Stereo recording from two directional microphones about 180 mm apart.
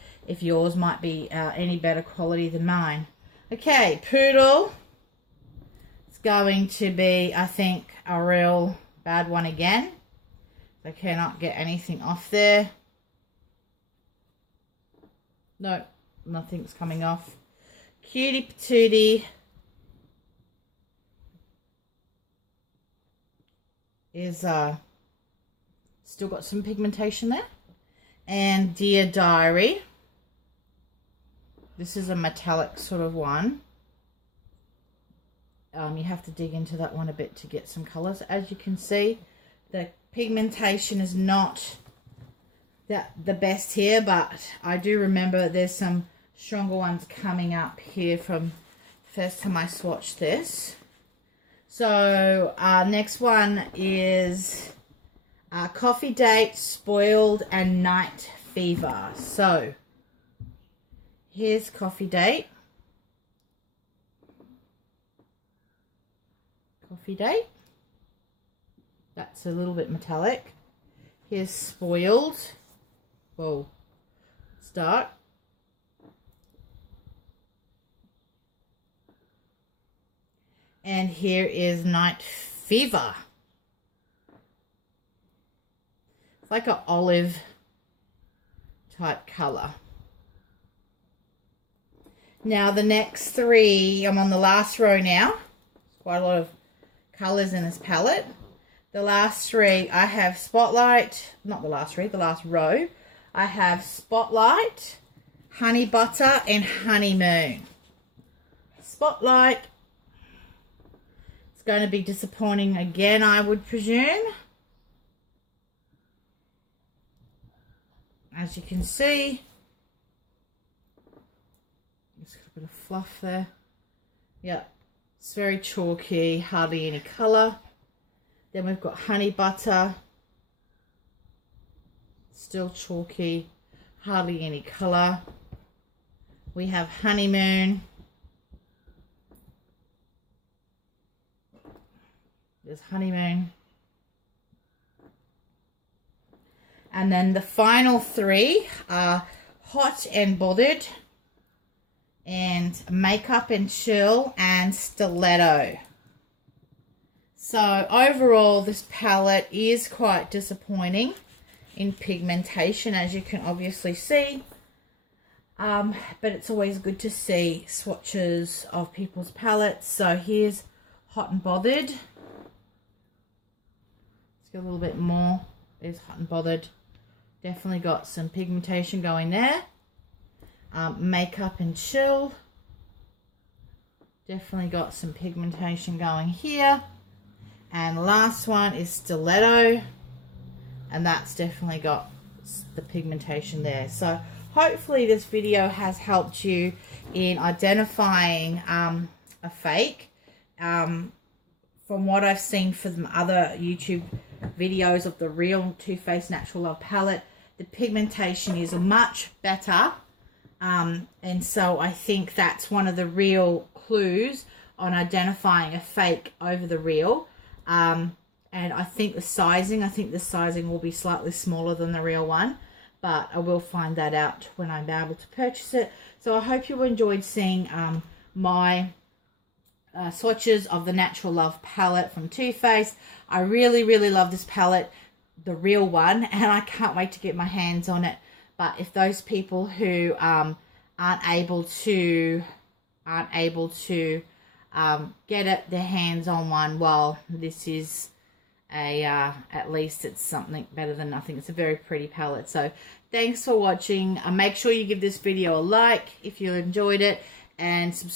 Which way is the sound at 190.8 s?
45° left (ahead or behind).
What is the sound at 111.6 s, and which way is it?
Speech, 45° left (ahead or behind).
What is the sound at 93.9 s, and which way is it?
Speech, 50° left (ahead or behind).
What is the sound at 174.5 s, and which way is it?
Speech, 45° left (ahead or behind).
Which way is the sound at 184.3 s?
45° left (ahead or behind).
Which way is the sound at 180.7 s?
40° left (ahead or behind).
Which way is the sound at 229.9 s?
50° left (ahead or behind).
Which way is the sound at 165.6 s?
45° left (ahead or behind).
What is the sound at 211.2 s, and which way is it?
Speech, 45° left (ahead or behind).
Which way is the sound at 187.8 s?
45° left (ahead or behind).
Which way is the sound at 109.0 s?
45° left (ahead or behind).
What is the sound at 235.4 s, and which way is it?
Speech, 50° left (ahead or behind).